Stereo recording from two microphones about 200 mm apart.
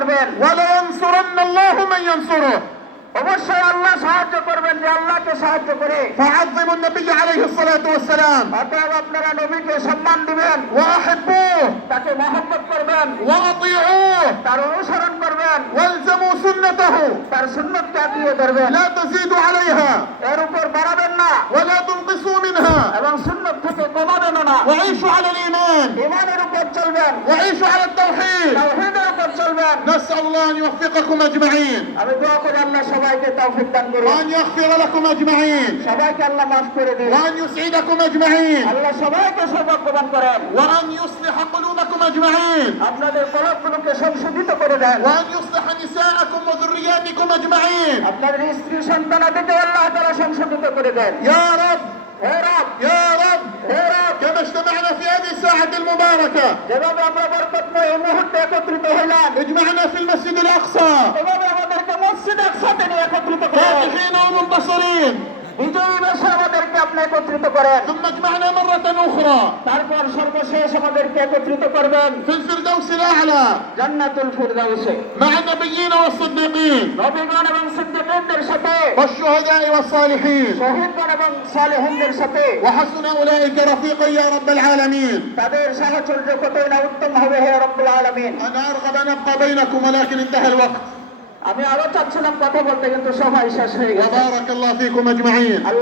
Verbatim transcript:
অবশ্যই আল্লাহ সাহায্য করবেন, যে আল্লাহকে সাহায্য করে। ফাআযিমুন নবী আলাইহিস সালাতু ওয়াস সালাম, অতএব আপনারা নবীকে সম্মান দিবেন। ওয়া আহিব্বু, তাকে মহব্বত করবেন। ওয়া আতিউ, তার অনুসরণ করবেন। ওয়ালজামু সুন্নাতাহু, তার সুন্নাতকে আঁকড়ে ধরবেন। লা তাজিদু আলাইহা, এর উপর বাড়াবেন না। ওয়া লা তুনকিসু মিনহা, এবং সুন্নাত থেকে কমাবেন না। ওয়া আইশু আলাল ঈমান, ঈমানের উপর চলবেন। ওয়া আইশু আলাত তাওহীদ, তাওহীদের উপর চলবেন। নাসআলুল্লাহ আন ইউফিকাকুম আজমাইন, আমি দোয়া করি আল্লাহ সবাইকে তৌফিক দান করুন। ওয়া আন ইয়াগফির লাকুম আজমাইন, সবাইকে আল্লাহ মাফ করে দিন। ওয়া আন ইউসঈদাকুম আজমাইন, আল্লাহ সবাইকে সৌভাগ্য দান করেন। ওয়া আন ইউসলিহ কুলুবাকুম আজমাইন, আপনাদের কলবগুলোকে সংশোধিত করে দেন। ওয়া আন ইউসলিহ নিসাআকুম ওয়া যুররিয়াতিকুম আজমাইন, আপনাদের স্ত্রী সন্তানাদিকে আল্লাহ তাআলা সংশোধিত করে দেন। ইয়া রাব, হে রব, ইয়া রাব, হে রব, كما اجتمعنا في هذه الساعة المباركة, যেভাবে আমরা বরকতময় এই মুহূর্তে একত্রিত হইলাম, اجمعنا في المسجد الأقصى, এভাবে আমাদেরকে মসজিদ আকসাতে নিয়ে একত্রিত করুন। فاتحين ومنتصرين, বিজয়ী বেশে আমাদেরকে আপনি একত্রিত করেন। ثم اجمعنا مرة أخرى, তারপর সর্বশেষ আমাদেরকে একত্রিত করবেন في الفردوس الأعلى, জান্নাতুল ফিরদাউসে, مع النبيين والصديقين, নবীগণ এবং সিদ্দিকদের সাথে, والشهداء والصالحين, শহীদগণ এবং সালেহিনদের সাথে, وحسن أولئك رفيقا يا رب العالمين, তাদের সাহচর্য কতই না উত্তম হবে হে রব্বুল আলামিন। أنا أرغب أن أبقى بينكم ولكن انتهى الوقت, আমি আরো চাচ্ছিলাম কথা বলতে, কিন্তু সবাই শেষ হয়ে গেছে। বারাকাল্লাহু ফীকুম আজমাইন।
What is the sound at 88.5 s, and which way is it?
A man's voice, 65° right (ahead or behind).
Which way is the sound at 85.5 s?
65° right (ahead or behind).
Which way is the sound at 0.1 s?
15° right (ahead or behind).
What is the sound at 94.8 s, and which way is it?
Speech, 35° right (ahead or behind).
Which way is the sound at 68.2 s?
30° right (ahead or behind).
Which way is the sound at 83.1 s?
30° right (ahead or behind).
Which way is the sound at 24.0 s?
25° right (ahead or behind).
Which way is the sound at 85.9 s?
40° right (ahead or behind).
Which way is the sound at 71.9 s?
30° right (ahead or behind).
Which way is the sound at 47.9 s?
40° right (ahead or behind).